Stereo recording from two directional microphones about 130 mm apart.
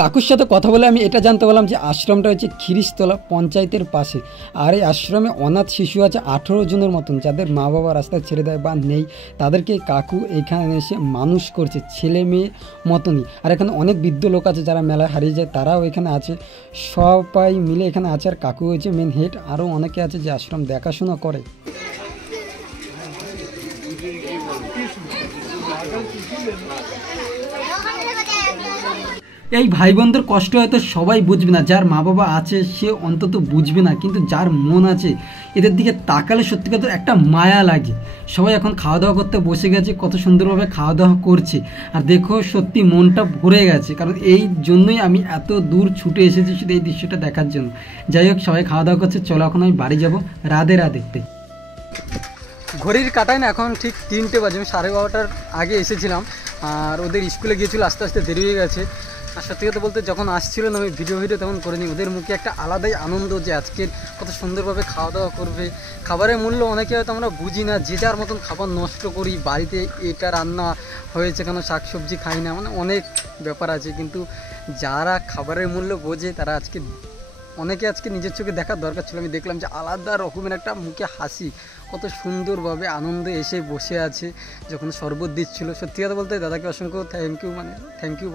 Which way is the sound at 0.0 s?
60° right (ahead or behind).